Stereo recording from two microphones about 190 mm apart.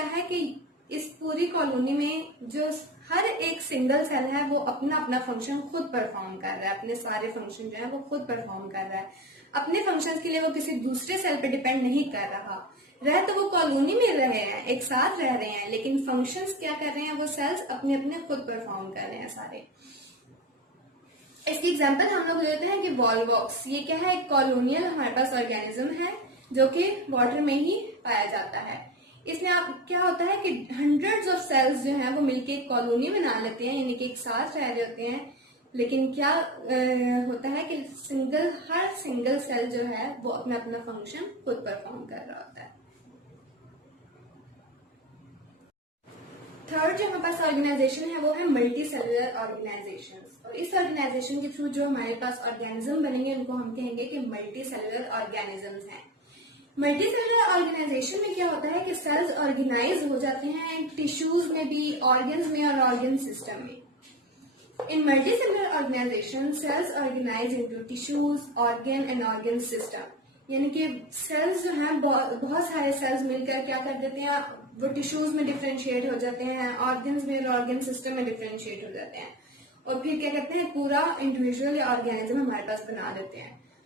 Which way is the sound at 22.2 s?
65° right (ahead or behind).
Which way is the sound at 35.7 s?
65° right (ahead or behind).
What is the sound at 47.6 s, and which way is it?
A woman's voice, 65° right (ahead or behind).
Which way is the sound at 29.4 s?
65° right (ahead or behind).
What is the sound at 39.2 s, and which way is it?
A woman's voice, 60° right (ahead or behind).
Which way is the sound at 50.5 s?
60° right (ahead or behind).